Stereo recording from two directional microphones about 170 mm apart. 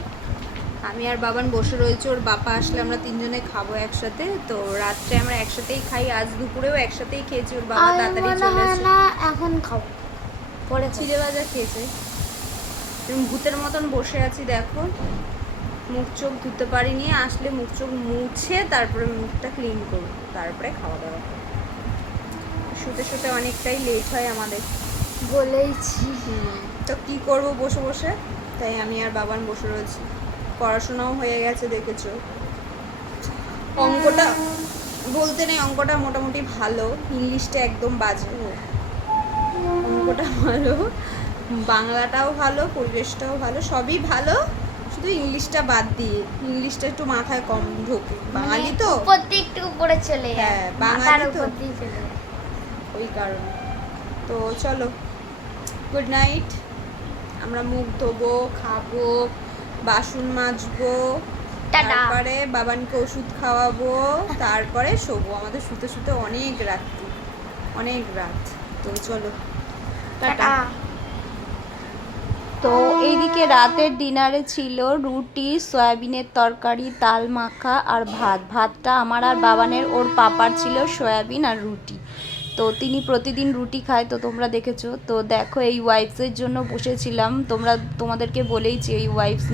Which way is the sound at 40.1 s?
20° right (ahead or behind).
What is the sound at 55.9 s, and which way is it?
Speech, 20° right (ahead or behind).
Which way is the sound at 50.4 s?
20° right (ahead or behind).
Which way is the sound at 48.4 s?
20° right (ahead or behind).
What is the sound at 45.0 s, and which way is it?
A woman's voice, 20° right (ahead or behind).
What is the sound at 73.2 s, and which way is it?
A woman's voice, 5° left (ahead or behind).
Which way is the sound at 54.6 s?
20° right (ahead or behind).